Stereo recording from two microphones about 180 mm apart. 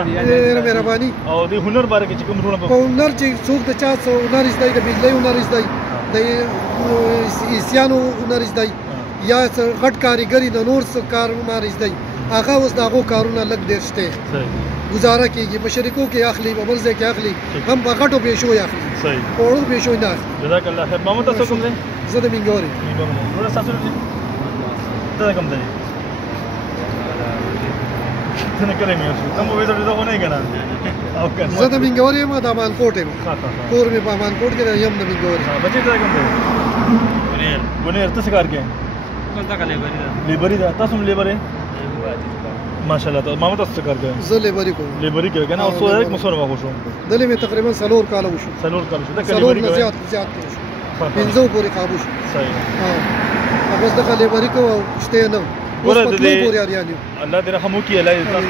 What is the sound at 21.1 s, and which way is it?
Speech, 5° right (ahead or behind).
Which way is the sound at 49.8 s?
15° left (ahead or behind).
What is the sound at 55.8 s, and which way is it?
Speech, 10° right (ahead or behind).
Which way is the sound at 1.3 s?
5° right (ahead or behind).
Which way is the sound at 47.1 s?
15° left (ahead or behind).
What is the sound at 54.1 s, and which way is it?
Speech, 15° left (ahead or behind).